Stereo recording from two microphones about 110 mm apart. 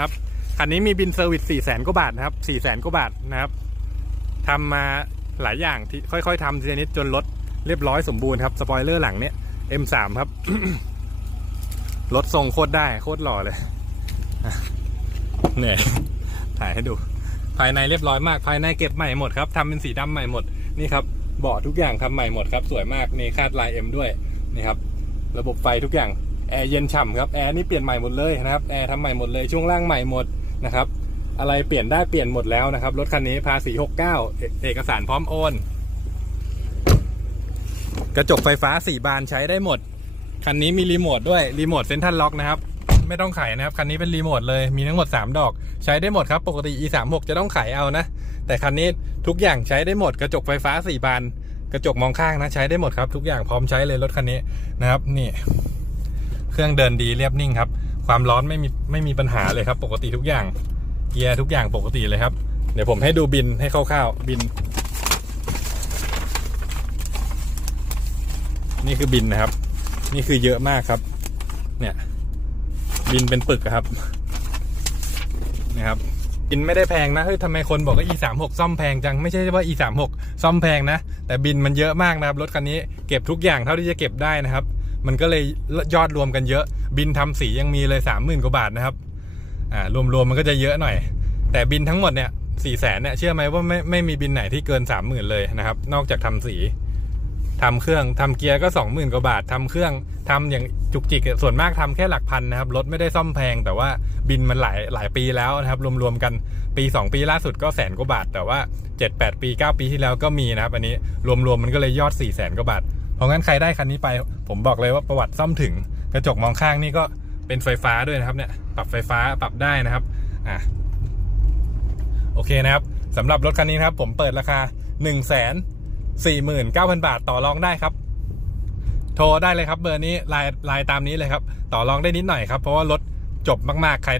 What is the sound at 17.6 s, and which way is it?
Speech, 45° right (ahead or behind).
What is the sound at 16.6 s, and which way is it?
Speech, 30° right (ahead or behind).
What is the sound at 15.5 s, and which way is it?
Power windows, 50° right (ahead or behind).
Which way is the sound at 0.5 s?
15° right (ahead or behind).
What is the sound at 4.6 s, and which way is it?
Speech, 20° right (ahead or behind).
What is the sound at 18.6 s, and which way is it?
A man's voice, 25° right (ahead or behind).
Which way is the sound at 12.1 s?
30° right (ahead or behind).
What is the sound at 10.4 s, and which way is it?
Speech, 40° right (ahead or behind).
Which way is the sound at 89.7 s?
5° right (ahead or behind).